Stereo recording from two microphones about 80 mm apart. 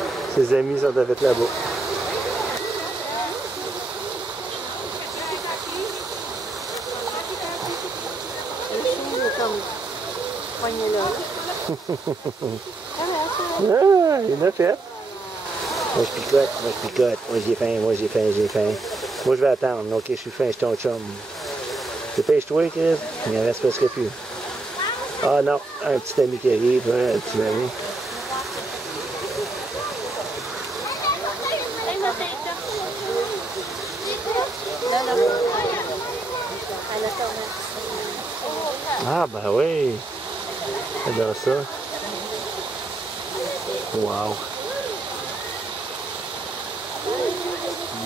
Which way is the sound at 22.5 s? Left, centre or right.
Centre.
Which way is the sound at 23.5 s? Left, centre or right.
Right.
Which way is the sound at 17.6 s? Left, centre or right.
Centre.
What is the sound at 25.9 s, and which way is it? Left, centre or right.
Speech, centre.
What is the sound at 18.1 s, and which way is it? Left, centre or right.
Speech, centre.